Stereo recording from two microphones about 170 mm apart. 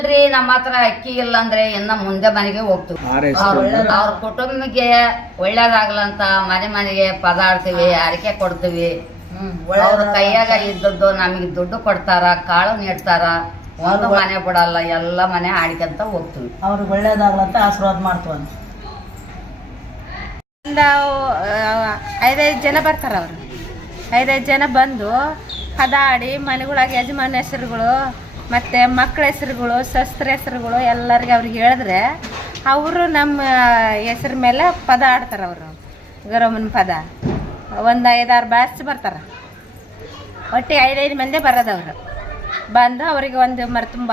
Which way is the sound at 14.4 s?
5° left (ahead or behind).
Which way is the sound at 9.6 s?
25° right (ahead or behind).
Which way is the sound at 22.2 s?
5° right (ahead or behind).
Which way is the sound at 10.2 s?
Centre (ahead or behind).